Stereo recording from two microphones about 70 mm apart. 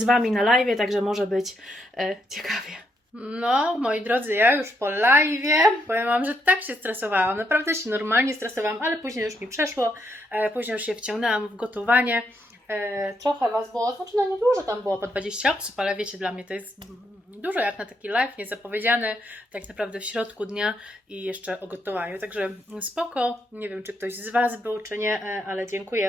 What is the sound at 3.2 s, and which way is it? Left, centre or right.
Speech, centre.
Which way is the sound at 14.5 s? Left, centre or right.
Right.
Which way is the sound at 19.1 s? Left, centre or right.
Centre.